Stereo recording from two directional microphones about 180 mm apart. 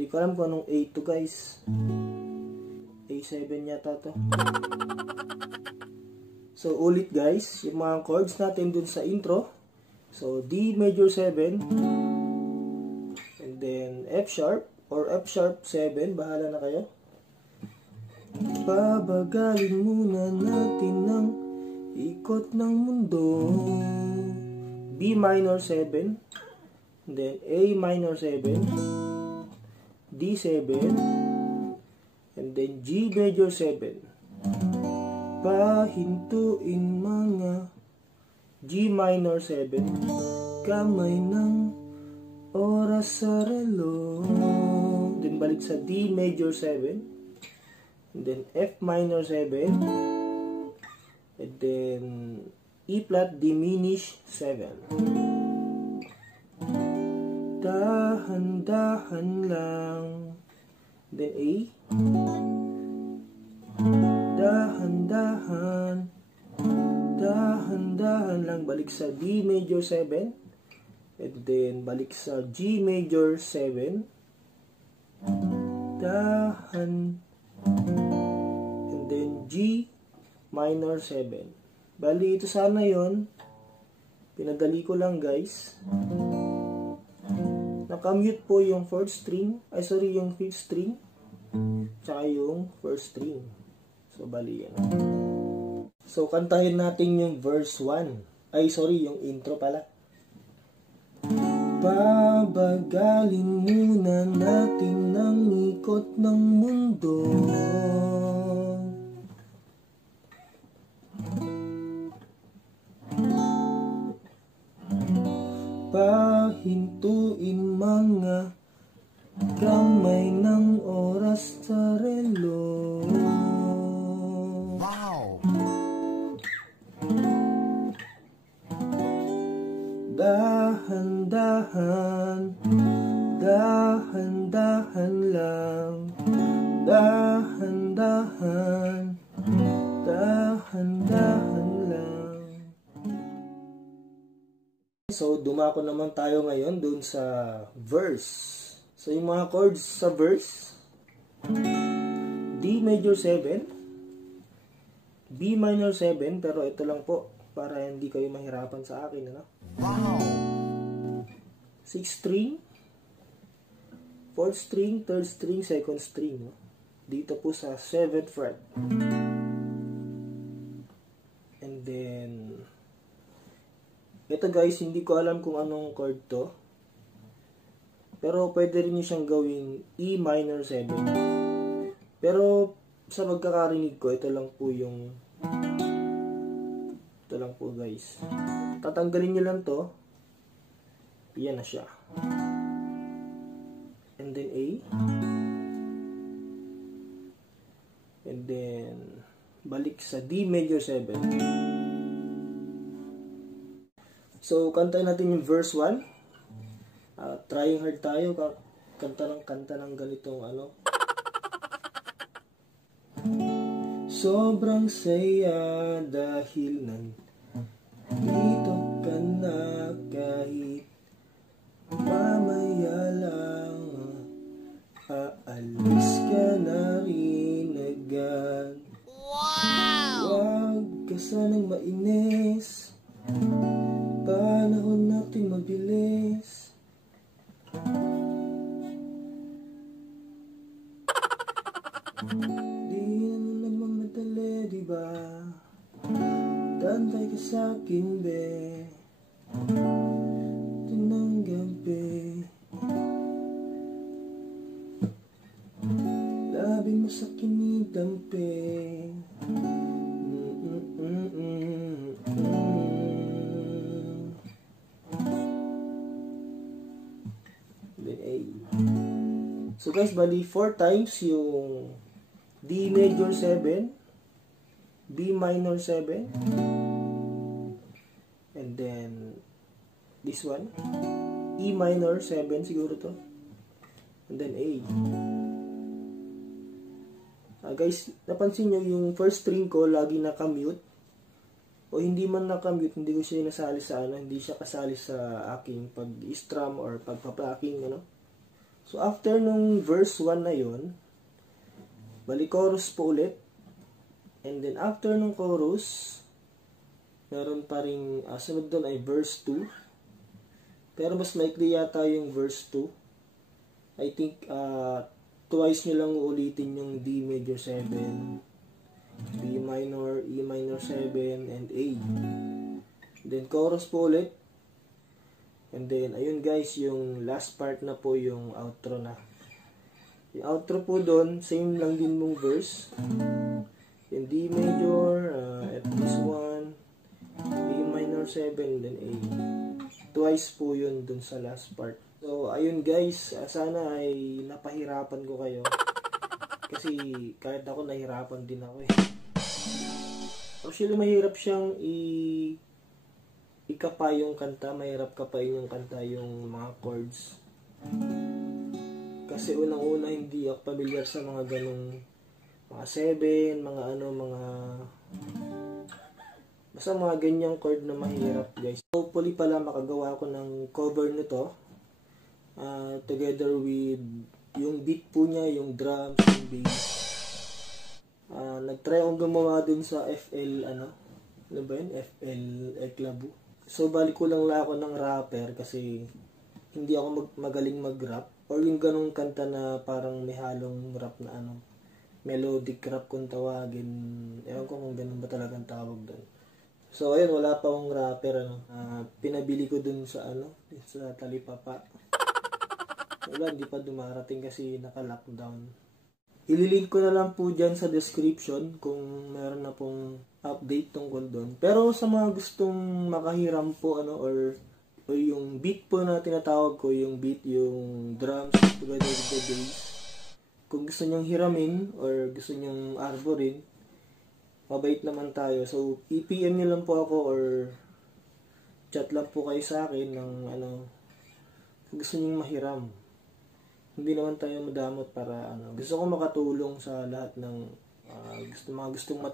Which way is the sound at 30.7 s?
30° right (ahead or behind).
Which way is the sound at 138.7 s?
10° right (ahead or behind).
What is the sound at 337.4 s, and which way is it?
Music, 30° right (ahead or behind).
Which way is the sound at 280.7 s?
30° right (ahead or behind).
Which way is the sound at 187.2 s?
10° right (ahead or behind).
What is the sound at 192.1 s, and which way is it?
Music, 25° right (ahead or behind).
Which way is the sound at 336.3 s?
15° right (ahead or behind).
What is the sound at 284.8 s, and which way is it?
Speech, 30° right (ahead or behind).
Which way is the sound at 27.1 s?
10° right (ahead or behind).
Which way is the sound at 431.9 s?
15° right (ahead or behind).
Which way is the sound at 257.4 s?
25° right (ahead or behind).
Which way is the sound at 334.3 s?
10° right (ahead or behind).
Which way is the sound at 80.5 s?
15° right (ahead or behind).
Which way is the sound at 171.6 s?
15° right (ahead or behind).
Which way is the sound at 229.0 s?
Centre (ahead or behind).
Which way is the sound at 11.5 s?
30° right (ahead or behind).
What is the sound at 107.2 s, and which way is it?
Guitar, 30° right (ahead or behind).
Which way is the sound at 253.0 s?
25° right (ahead or behind).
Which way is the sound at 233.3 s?
30° right (ahead or behind).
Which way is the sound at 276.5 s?
35° right (ahead or behind).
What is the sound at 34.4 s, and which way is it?
Music, 30° right (ahead or behind).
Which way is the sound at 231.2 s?
20° right (ahead or behind).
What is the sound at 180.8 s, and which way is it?
Speech, 25° right (ahead or behind).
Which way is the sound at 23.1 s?
15° right (ahead or behind).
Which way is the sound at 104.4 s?
20° right (ahead or behind).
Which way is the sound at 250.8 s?
20° right (ahead or behind).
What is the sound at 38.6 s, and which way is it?
Music, 10° right (ahead or behind).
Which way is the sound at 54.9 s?
30° right (ahead or behind).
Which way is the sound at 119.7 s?
35° right (ahead or behind).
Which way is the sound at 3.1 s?
15° right (ahead or behind).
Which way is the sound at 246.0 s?
35° right (ahead or behind).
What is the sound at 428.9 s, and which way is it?
Speech, 10° right (ahead or behind).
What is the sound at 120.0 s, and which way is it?
Music, 15° right (ahead or behind).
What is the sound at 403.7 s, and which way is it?
Speech, 15° right (ahead or behind).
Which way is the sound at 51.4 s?
10° right (ahead or behind).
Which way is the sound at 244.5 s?
20° right (ahead or behind).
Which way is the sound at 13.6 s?
15° right (ahead or behind).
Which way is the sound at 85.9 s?
30° right (ahead or behind).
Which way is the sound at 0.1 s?
15° right (ahead or behind).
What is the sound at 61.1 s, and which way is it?
Music, 10° right (ahead or behind).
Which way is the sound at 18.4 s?
35° right (ahead or behind).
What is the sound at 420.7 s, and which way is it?
Speech, 15° right (ahead or behind).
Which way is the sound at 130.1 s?
20° right (ahead or behind).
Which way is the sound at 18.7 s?
15° right (ahead or behind).